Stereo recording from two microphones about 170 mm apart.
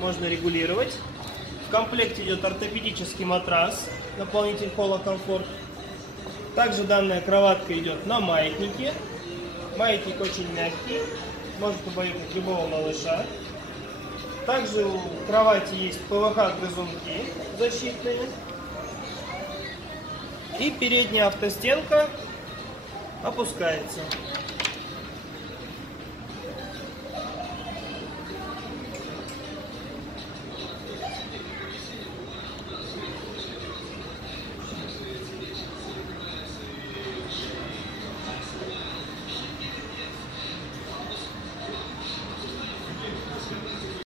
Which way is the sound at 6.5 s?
55° left (ahead or behind).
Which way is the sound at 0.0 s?
20° left (ahead or behind).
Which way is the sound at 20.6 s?
30° left (ahead or behind).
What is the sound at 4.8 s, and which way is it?
A man's voice, 30° left (ahead or behind).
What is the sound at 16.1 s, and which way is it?
A man's voice, 20° left (ahead or behind).